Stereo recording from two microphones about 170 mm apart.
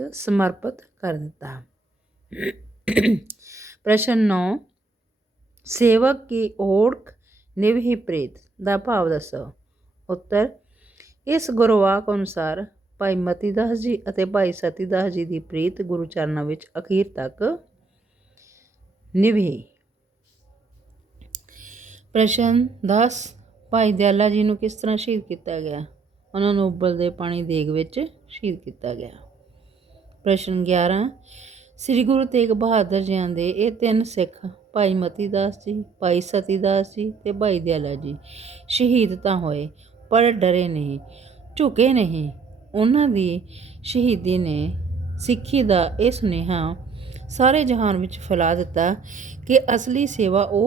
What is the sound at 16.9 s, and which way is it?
Speech, 15° right (ahead or behind).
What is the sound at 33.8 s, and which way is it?
A woman's voice, 40° right (ahead or behind).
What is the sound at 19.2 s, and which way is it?
Speech, 15° right (ahead or behind).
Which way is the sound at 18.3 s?
15° right (ahead or behind).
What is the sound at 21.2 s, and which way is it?
Speech, 50° right (ahead or behind).